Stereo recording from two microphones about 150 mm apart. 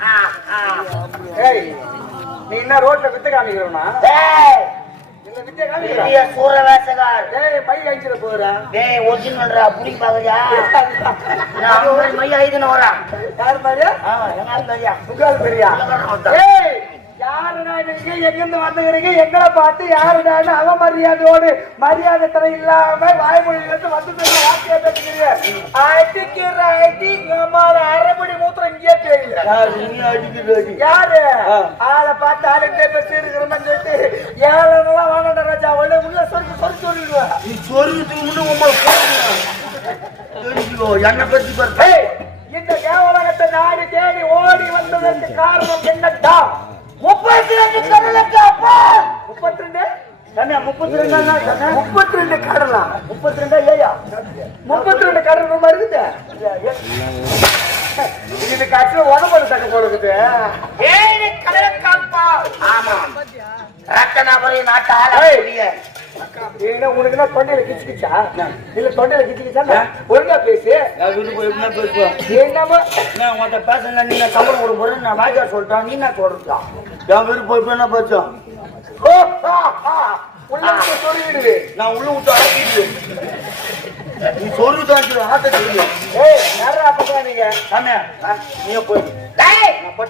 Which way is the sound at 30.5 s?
20° left (ahead or behind).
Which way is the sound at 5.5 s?
20° left (ahead or behind).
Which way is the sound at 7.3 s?
20° left (ahead or behind).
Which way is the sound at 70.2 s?
40° left (ahead or behind).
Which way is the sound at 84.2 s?
25° left (ahead or behind).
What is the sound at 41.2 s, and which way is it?
A man's voice, centre (ahead or behind).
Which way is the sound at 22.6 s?
20° left (ahead or behind).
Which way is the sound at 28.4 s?
15° left (ahead or behind).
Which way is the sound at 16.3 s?
20° left (ahead or behind).